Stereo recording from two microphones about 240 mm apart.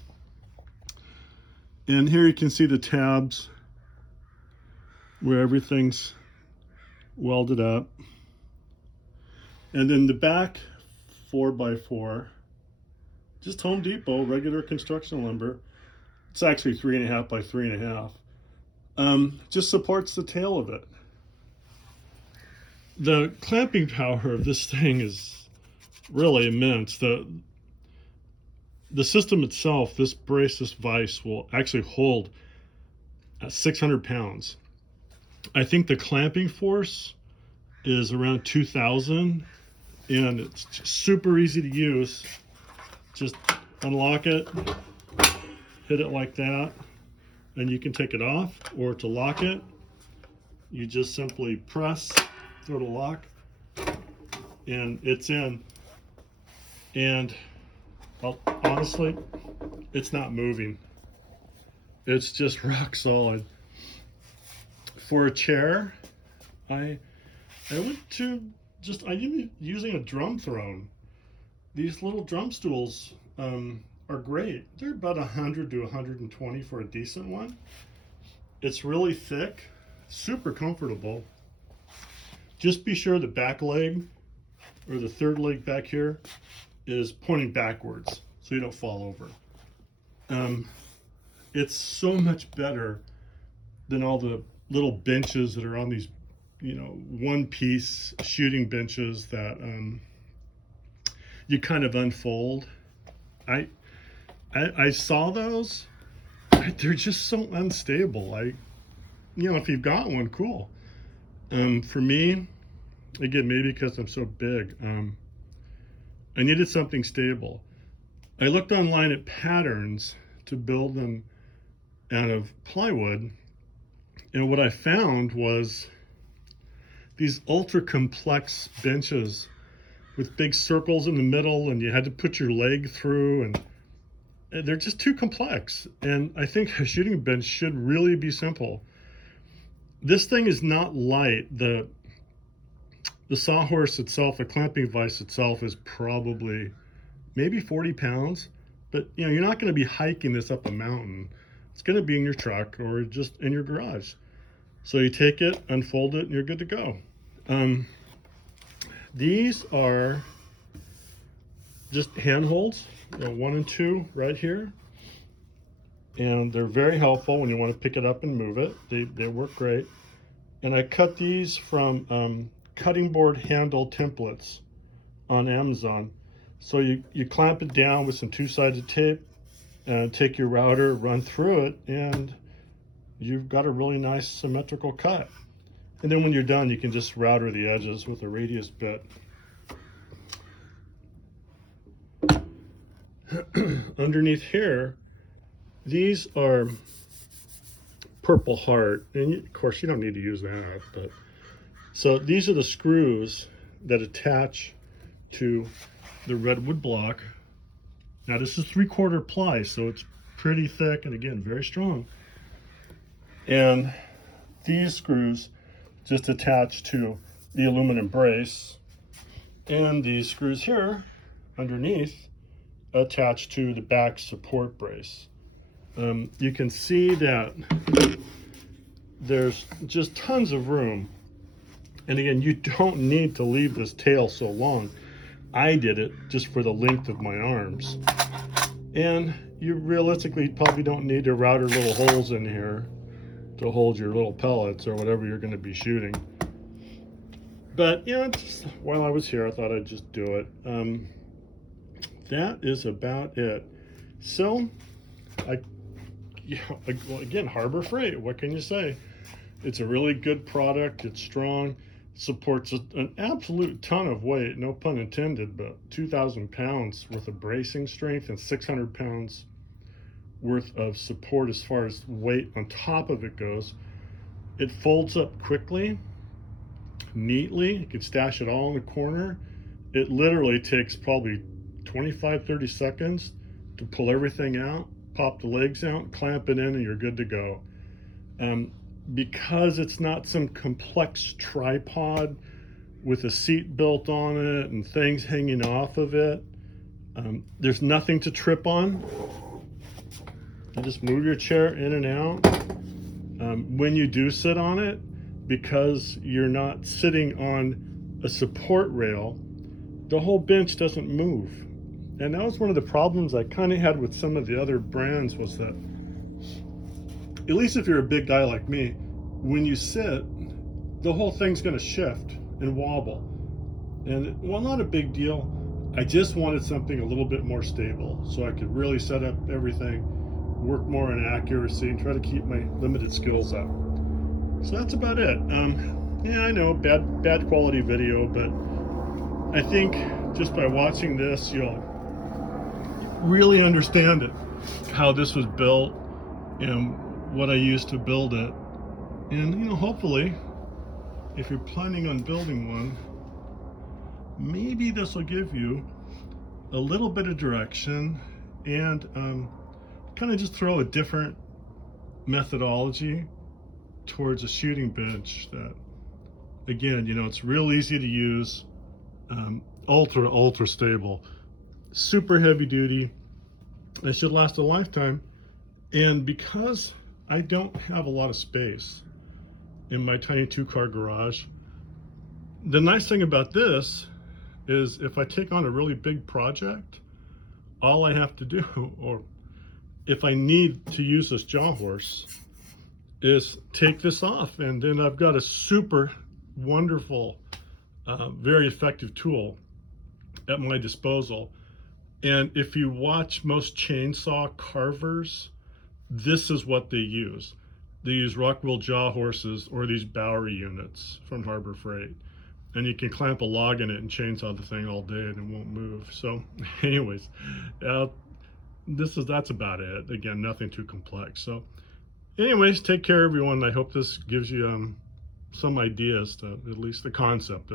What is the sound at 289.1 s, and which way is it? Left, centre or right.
Speech, centre.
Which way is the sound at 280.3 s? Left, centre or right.
Centre.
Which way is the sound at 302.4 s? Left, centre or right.
Centre.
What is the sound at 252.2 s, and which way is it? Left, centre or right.
Speech, centre.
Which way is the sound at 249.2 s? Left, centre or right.
Centre.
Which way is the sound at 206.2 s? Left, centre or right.
Centre.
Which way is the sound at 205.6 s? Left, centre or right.
Centre.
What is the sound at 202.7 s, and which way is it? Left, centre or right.
Speech, right.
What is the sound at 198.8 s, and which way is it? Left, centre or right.
Speech, centre.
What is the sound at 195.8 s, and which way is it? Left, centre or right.
Speech, centre.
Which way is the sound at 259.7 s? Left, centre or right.
Right.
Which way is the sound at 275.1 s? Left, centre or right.
Right.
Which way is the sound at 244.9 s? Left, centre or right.
Centre.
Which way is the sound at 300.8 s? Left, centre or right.
Centre.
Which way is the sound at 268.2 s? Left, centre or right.
Right.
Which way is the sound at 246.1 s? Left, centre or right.
Centre.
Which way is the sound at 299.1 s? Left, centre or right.
Centre.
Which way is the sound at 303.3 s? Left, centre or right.
Centre.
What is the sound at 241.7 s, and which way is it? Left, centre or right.
Speech, centre.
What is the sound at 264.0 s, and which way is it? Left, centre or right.
Speech, right.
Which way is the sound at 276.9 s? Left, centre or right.
Centre.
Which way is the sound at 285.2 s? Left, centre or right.
Centre.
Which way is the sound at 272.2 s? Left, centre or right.
Centre.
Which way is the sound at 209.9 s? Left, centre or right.
Right.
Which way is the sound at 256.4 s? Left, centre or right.
Centre.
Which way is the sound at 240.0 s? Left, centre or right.
Right.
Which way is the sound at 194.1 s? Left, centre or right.
Centre.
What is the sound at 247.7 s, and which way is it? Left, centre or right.
Speech, centre.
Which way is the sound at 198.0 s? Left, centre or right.
Centre.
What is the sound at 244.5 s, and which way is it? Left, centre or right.
Speech, right.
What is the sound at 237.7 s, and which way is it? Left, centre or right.
Typewriter, centre.